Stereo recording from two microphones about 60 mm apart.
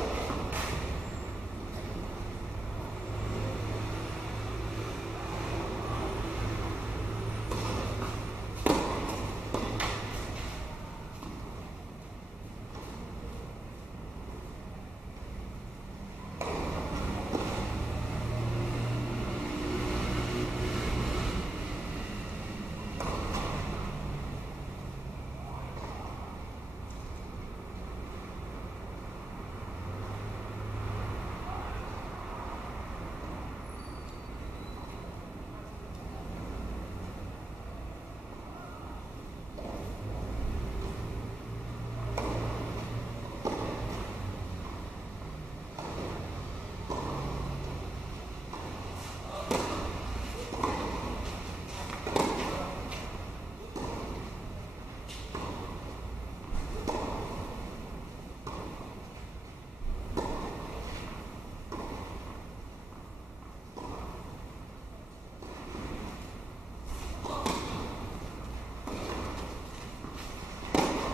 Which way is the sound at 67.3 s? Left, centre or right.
Centre.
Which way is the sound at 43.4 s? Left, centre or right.
Right.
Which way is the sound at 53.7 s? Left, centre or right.
Right.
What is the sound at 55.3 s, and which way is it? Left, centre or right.
Arrow, right.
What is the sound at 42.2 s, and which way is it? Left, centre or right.
Vehicle, right.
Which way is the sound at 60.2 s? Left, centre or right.
Right.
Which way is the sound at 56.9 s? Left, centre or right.
Right.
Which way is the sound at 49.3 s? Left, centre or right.
Centre.